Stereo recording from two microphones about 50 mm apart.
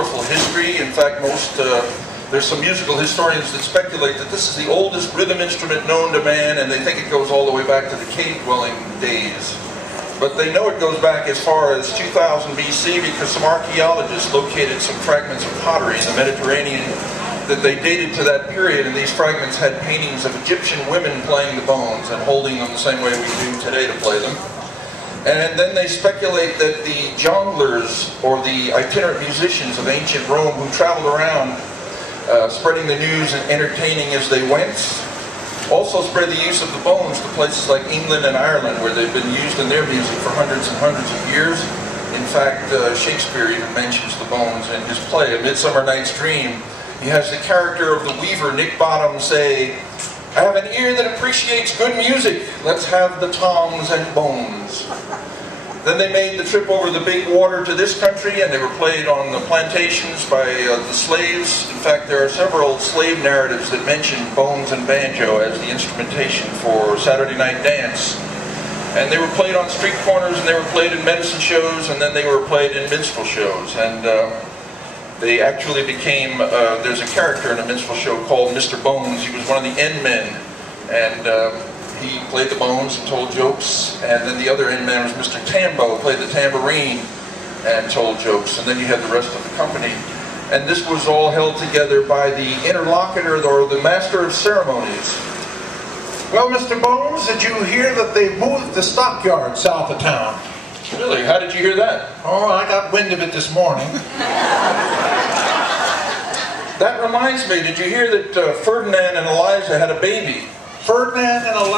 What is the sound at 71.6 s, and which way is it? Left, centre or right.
A man's voice, right.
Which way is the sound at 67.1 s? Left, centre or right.
Centre.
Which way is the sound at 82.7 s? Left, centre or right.
Right.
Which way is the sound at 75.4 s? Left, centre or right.
Centre.